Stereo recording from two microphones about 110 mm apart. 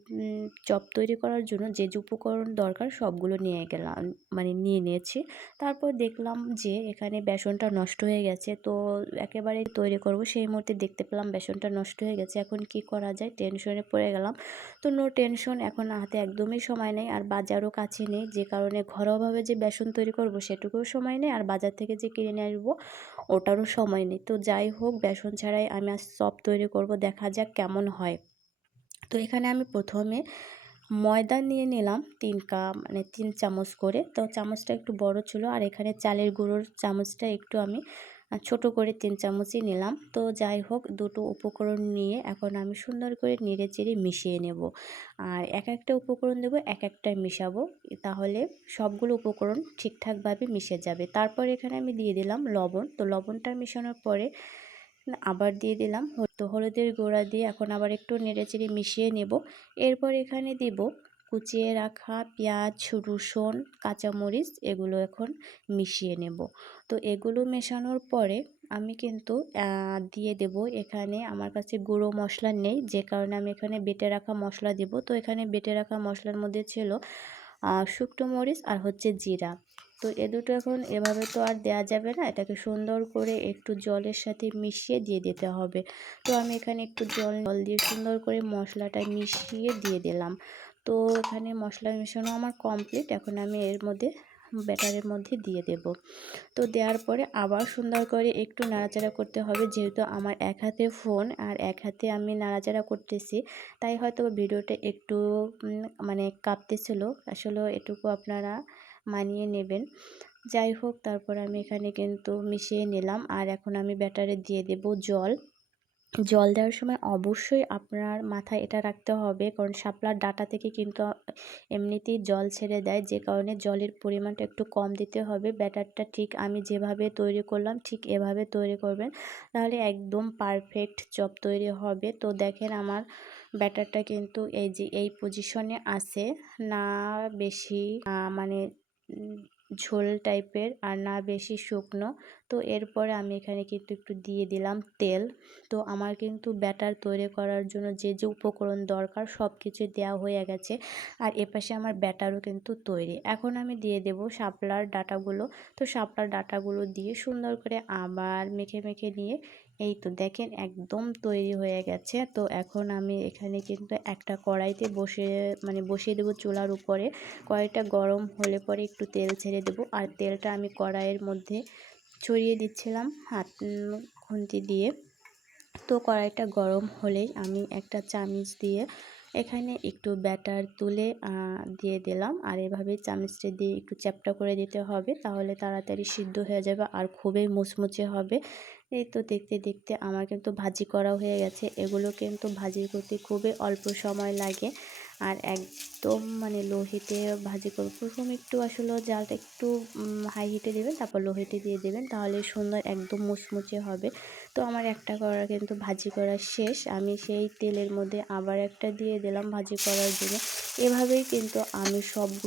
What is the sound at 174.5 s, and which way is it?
Speech, 30° right (ahead or behind).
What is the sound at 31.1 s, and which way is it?
A woman's voice, 35° right (ahead or behind).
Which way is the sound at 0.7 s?
30° right (ahead or behind).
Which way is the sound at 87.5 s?
25° right (ahead or behind).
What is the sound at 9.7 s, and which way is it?
Speech, 40° right (ahead or behind).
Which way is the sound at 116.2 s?
50° right (ahead or behind).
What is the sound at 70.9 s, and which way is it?
Speech, 25° right (ahead or behind).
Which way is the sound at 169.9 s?
25° right (ahead or behind).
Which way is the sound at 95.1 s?
20° right (ahead or behind).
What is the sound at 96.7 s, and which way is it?
Speech, 35° right (ahead or behind).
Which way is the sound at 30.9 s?
10° right (ahead or behind).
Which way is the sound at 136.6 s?
25° right (ahead or behind).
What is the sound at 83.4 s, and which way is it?
Speech, 20° right (ahead or behind).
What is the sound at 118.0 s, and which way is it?
Speech, 25° right (ahead or behind).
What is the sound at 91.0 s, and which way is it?
Cutlery, centre (ahead or behind).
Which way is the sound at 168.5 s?
30° right (ahead or behind).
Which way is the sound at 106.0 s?
25° right (ahead or behind).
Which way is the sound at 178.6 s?
30° right (ahead or behind).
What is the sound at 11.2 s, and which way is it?
A woman's voice, 15° right (ahead or behind).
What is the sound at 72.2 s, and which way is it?
Speech, 35° right (ahead or behind).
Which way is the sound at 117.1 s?
25° right (ahead or behind).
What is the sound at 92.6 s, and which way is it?
Speech, 30° right (ahead or behind).